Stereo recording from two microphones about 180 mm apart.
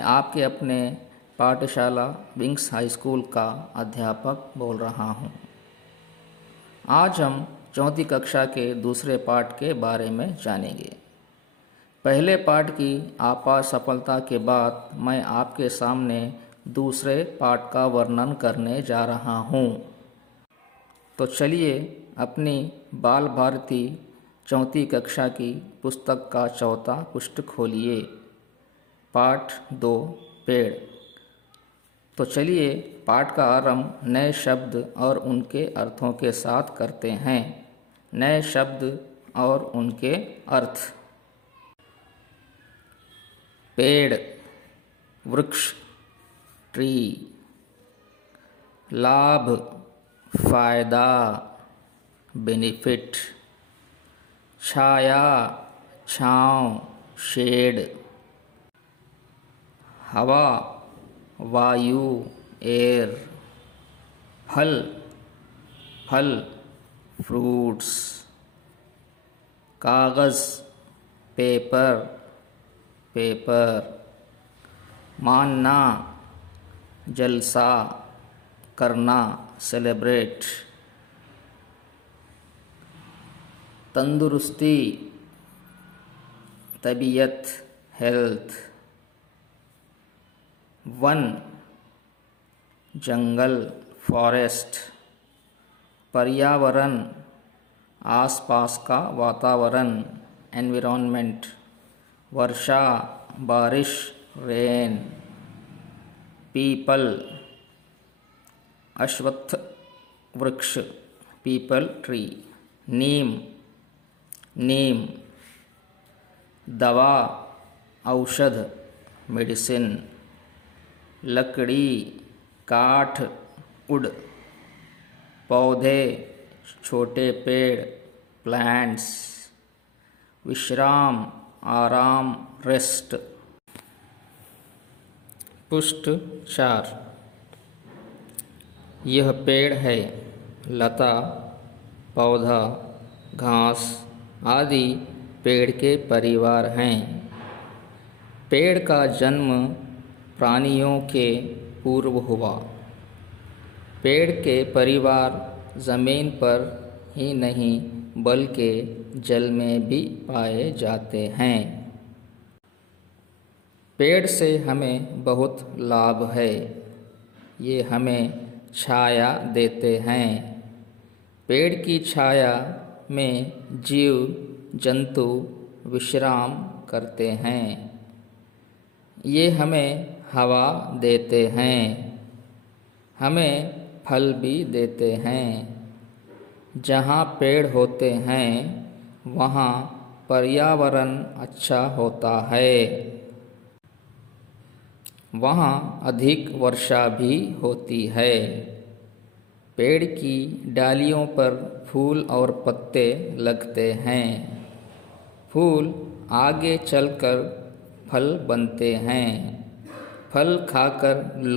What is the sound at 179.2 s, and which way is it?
A man's voice, 55° left (ahead or behind).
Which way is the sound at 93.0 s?
50° left (ahead or behind).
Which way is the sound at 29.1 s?
50° left (ahead or behind).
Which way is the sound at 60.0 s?
55° left (ahead or behind).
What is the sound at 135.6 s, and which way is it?
A man's voice, 65° left (ahead or behind).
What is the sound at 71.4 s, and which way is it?
Speech, 55° left (ahead or behind).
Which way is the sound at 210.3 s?
55° left (ahead or behind).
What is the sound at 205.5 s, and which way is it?
A man's voice, 55° left (ahead or behind).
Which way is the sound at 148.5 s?
60° left (ahead or behind).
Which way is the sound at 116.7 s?
50° left (ahead or behind).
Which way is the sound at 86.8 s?
50° left (ahead or behind).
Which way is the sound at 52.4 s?
55° left (ahead or behind).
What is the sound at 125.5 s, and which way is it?
Speech, 55° left (ahead or behind).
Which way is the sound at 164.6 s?
55° left (ahead or behind).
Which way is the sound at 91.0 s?
50° left (ahead or behind).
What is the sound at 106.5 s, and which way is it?
Speech, 50° left (ahead or behind).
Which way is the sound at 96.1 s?
55° left (ahead or behind).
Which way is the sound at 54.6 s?
55° left (ahead or behind).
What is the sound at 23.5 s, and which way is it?
A man's voice, 50° left (ahead or behind).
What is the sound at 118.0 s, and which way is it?
Speech, 50° left (ahead or behind).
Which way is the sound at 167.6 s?
55° left (ahead or behind).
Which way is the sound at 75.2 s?
50° left (ahead or behind).